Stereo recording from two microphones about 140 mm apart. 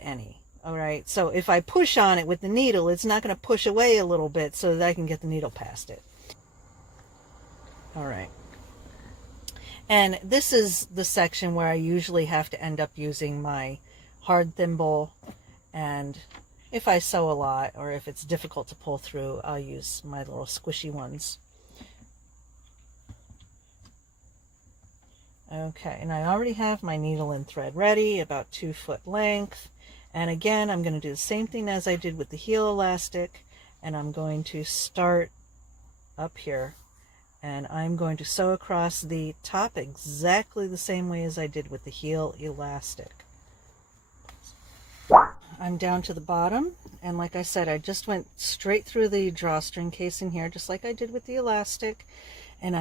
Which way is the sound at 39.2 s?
35° right (ahead or behind).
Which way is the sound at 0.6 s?
35° right (ahead or behind).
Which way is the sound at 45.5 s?
45° right (ahead or behind).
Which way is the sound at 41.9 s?
30° right (ahead or behind).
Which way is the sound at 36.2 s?
35° right (ahead or behind).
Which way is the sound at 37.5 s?
35° right (ahead or behind).